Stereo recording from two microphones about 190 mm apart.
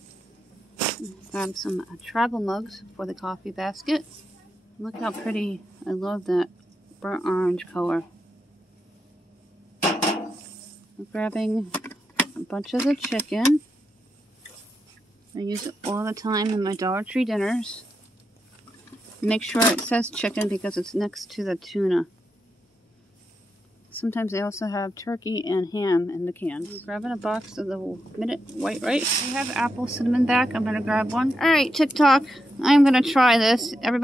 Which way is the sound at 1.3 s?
Centre (ahead or behind).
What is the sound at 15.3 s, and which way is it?
Speech, 20° right (ahead or behind).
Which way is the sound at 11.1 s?
5° left (ahead or behind).